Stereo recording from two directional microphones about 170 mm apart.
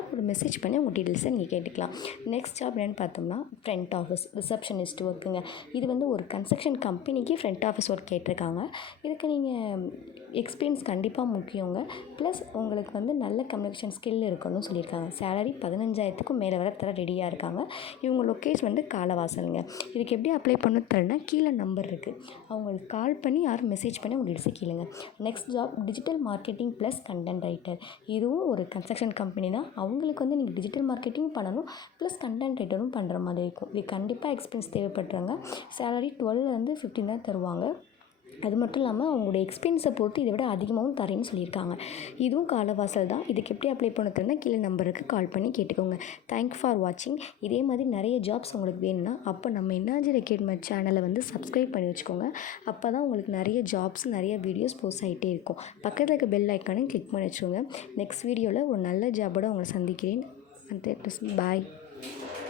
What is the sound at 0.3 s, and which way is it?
A woman's voice, 50° left (ahead or behind).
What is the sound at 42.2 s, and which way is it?
A woman's voice, 40° left (ahead or behind).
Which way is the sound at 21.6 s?
40° left (ahead or behind).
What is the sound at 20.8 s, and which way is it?
A woman's voice, 60° left (ahead or behind).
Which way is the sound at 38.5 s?
25° left (ahead or behind).